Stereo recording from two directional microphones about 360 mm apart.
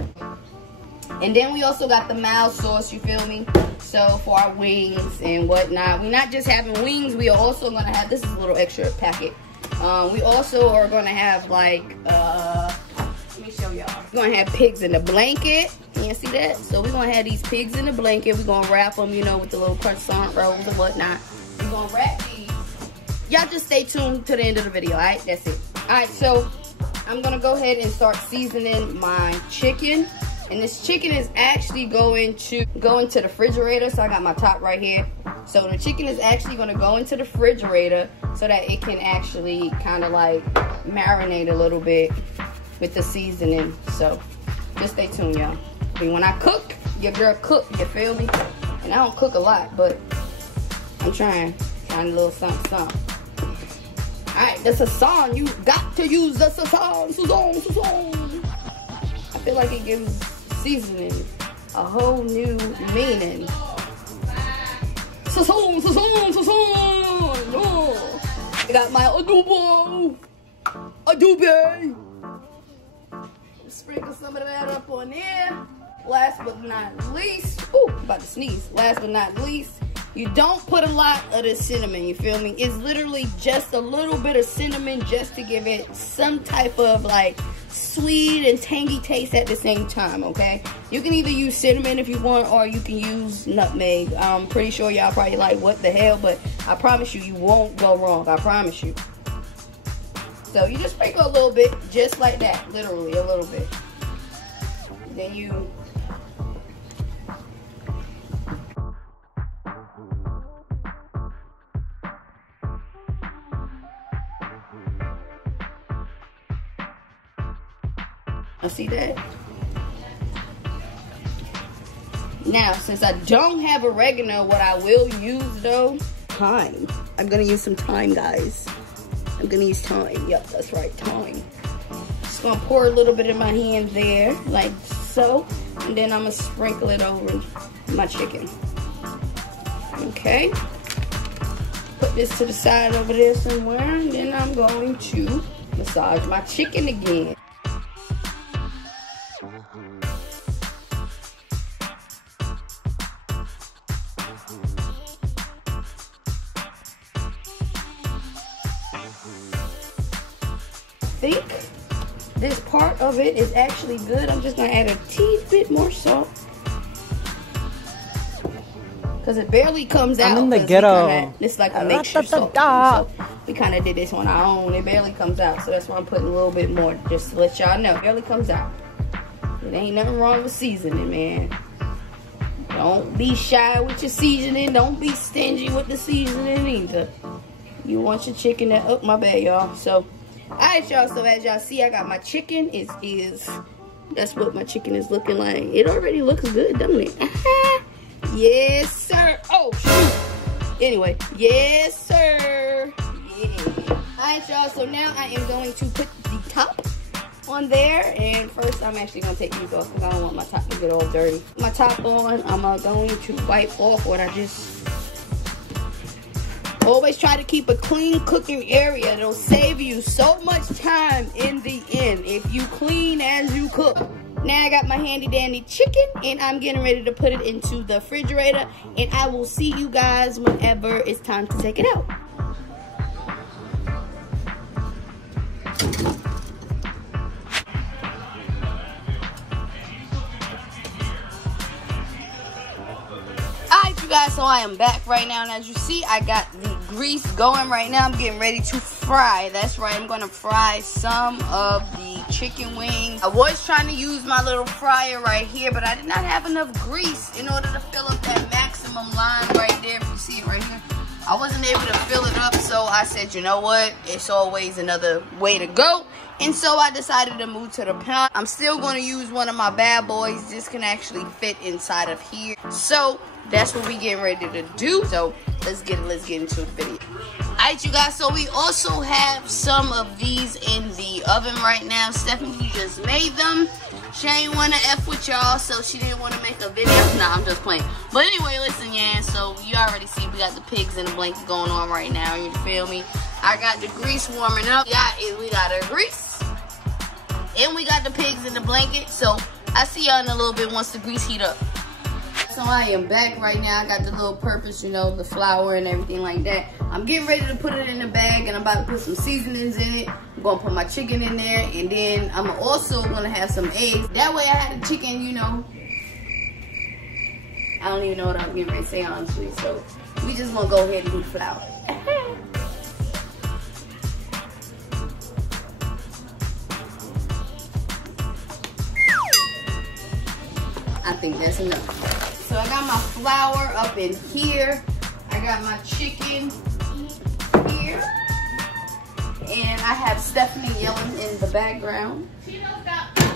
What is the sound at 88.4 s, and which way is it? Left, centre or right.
Speech, left.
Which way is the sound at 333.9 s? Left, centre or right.
Centre.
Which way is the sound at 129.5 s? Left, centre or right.
Left.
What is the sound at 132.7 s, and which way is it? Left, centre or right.
A woman's voice, left.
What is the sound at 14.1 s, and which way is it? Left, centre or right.
Speech, left.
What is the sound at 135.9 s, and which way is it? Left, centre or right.
A woman's voice, left.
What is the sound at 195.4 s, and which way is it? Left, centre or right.
A woman's voice, left.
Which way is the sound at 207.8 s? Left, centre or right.
Left.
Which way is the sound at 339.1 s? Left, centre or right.
Centre.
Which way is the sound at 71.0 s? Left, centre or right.
Left.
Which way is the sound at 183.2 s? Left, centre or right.
Left.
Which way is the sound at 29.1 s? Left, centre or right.
Left.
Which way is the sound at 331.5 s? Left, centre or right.
Centre.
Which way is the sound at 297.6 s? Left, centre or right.
Centre.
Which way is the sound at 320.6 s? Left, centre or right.
Centre.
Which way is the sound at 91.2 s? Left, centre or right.
Left.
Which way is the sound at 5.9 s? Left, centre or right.
Left.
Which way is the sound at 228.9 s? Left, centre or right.
Centre.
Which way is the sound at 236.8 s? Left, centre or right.
Centre.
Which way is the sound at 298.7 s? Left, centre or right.
Centre.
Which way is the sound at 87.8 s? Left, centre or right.
Centre.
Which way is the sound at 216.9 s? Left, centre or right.
Left.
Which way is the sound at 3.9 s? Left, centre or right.
Left.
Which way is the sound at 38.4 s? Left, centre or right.
Left.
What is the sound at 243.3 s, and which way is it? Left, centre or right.
Speech, centre.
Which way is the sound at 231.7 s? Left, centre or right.
Left.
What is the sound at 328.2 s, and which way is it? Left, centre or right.
Music, centre.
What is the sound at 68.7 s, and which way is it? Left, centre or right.
Speech, left.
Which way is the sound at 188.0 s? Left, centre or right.
Left.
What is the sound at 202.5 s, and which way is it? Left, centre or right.
Music, centre.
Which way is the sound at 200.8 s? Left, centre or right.
Left.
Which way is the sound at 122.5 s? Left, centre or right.
Left.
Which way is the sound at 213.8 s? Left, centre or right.
Left.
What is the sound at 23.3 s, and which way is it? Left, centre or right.
Speech, left.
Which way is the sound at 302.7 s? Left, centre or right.
Centre.